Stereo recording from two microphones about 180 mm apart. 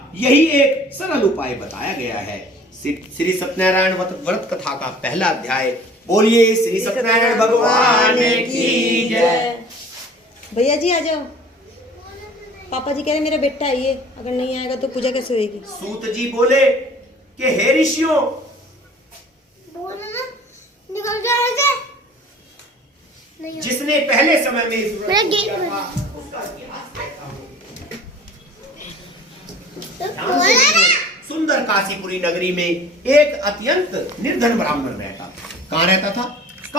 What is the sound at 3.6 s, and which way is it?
A man's voice, 10° left (ahead or behind).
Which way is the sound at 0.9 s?
10° left (ahead or behind).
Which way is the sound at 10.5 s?
35° left (ahead or behind).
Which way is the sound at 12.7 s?
35° left (ahead or behind).